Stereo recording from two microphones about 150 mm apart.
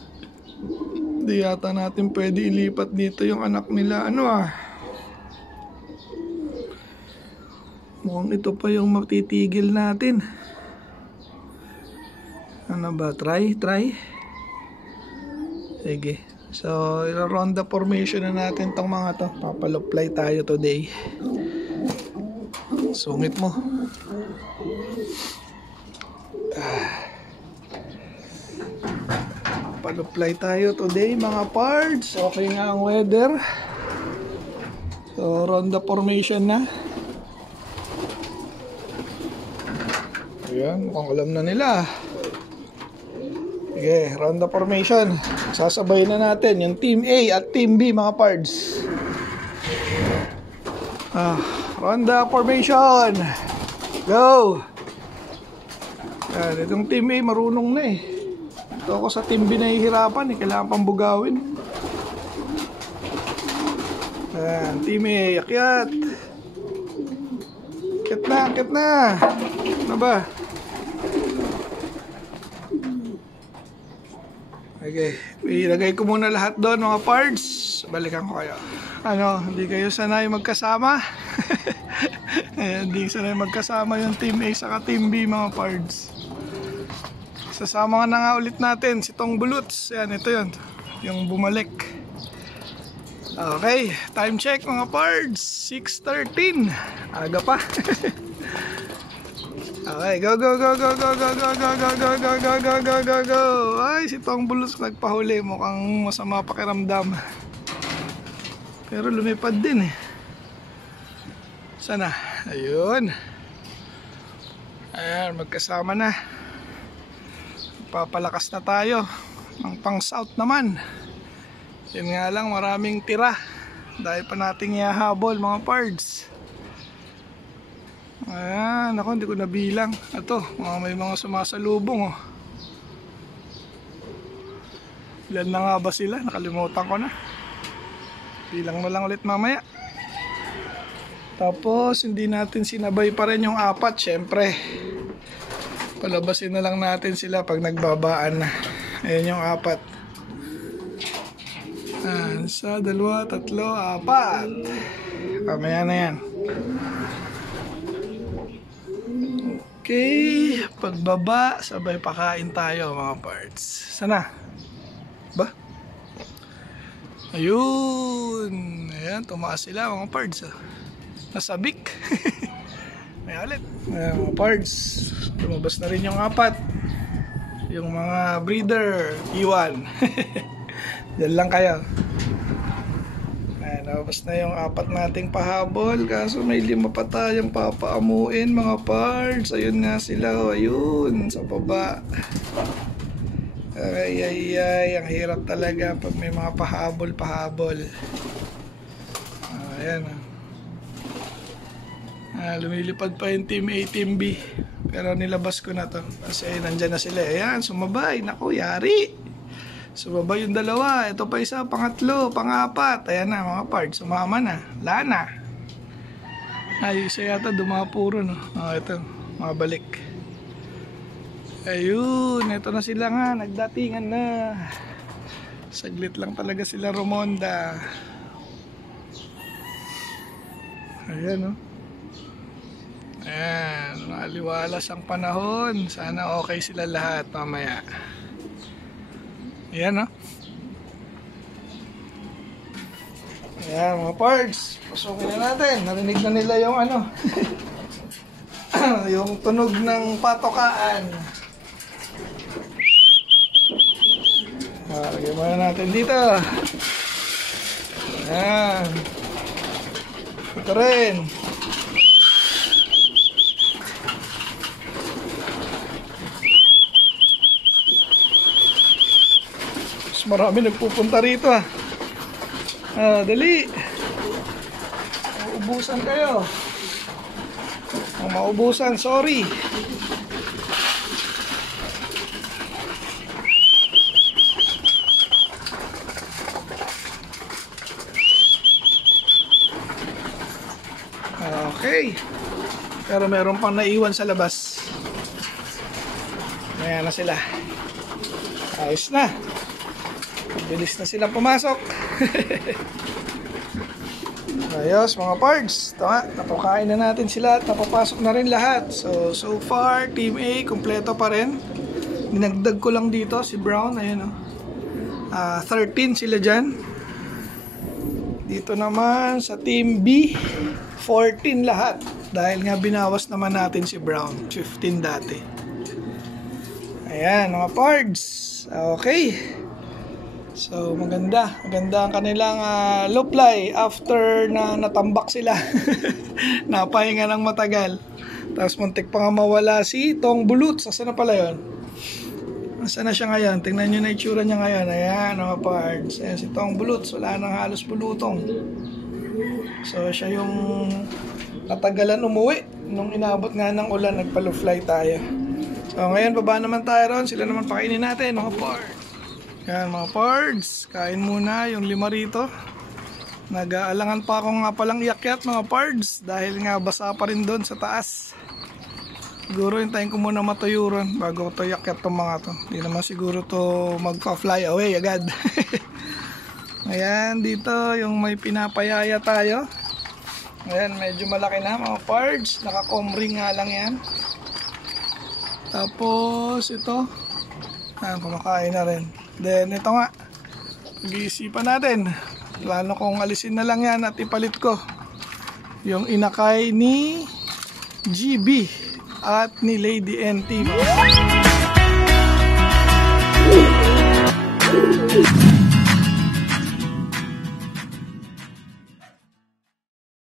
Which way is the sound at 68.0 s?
20° right (ahead or behind).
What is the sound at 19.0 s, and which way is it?
Speech, 40° right (ahead or behind).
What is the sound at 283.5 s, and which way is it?
Whistling, 5° left (ahead or behind).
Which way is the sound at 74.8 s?
5° left (ahead or behind).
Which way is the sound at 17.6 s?
5° left (ahead or behind).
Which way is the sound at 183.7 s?
5° right (ahead or behind).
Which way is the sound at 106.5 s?
10° right (ahead or behind).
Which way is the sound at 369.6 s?
5° right (ahead or behind).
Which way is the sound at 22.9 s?
5° left (ahead or behind).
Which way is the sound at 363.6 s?
5° right (ahead or behind).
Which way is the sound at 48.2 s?
20° left (ahead or behind).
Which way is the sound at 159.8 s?
15° left (ahead or behind).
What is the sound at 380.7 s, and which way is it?
Speech, 15° right (ahead or behind).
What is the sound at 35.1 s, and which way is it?
Speech, 45° right (ahead or behind).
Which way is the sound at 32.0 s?
35° right (ahead or behind).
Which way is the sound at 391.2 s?
Centre (ahead or behind).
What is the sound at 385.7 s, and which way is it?
Speech, 30° right (ahead or behind).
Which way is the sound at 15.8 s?
10° right (ahead or behind).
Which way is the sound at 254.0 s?
10° right (ahead or behind).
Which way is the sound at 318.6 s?
25° right (ahead or behind).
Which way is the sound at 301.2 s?
10° right (ahead or behind).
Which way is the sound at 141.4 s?
35° right (ahead or behind).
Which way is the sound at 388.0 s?
20° right (ahead or behind).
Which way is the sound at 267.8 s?
15° right (ahead or behind).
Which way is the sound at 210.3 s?
Centre (ahead or behind).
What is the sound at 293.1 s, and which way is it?
Speech, 10° left (ahead or behind).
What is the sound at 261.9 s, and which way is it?
Whistle, 10° right (ahead or behind).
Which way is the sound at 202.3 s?
5° right (ahead or behind).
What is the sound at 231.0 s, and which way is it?
Speech, 15° right (ahead or behind).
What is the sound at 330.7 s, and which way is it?
Speech, centre (ahead or behind).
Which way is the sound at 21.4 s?
5° right (ahead or behind).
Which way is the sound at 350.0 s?
5° left (ahead or behind).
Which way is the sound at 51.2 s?
5° right (ahead or behind).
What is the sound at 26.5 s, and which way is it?
Speech, 5° right (ahead or behind).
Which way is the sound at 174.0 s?
15° right (ahead or behind).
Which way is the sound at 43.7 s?
15° right (ahead or behind).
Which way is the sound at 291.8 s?
Centre (ahead or behind).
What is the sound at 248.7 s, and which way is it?
Speech, 20° right (ahead or behind).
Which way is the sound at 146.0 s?
5° right (ahead or behind).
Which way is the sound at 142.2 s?
Centre (ahead or behind).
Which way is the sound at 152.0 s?
20° left (ahead or behind).